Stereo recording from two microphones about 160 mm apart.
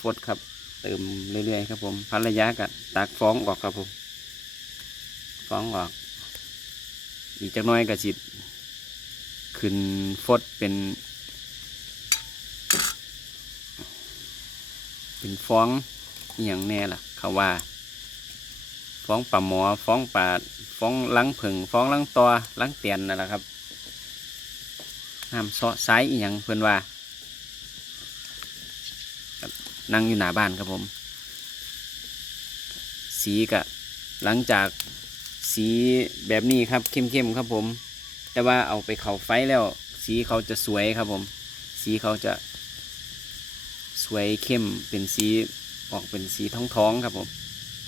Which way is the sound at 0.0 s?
10° left (ahead or behind).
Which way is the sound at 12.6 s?
20° left (ahead or behind).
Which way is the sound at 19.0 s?
10° left (ahead or behind).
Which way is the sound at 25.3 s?
10° left (ahead or behind).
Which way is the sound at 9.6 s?
5° left (ahead or behind).